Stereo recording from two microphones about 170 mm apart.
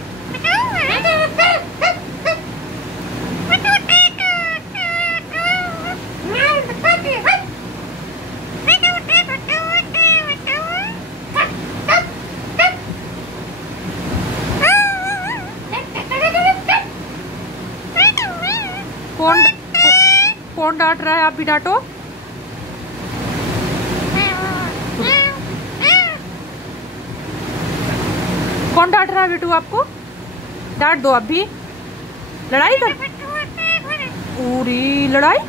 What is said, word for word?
कौन कौन डांट रहा है? आप भी डांटो। कौन डांट रहा है बेटू आपको? डांट दो आप भी। लड़ाई कर, पूरी लड़ाई।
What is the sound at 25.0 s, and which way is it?
Cat, 20° left (ahead or behind).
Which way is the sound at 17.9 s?
20° left (ahead or behind).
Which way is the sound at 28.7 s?
15° left (ahead or behind).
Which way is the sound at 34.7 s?
15° left (ahead or behind).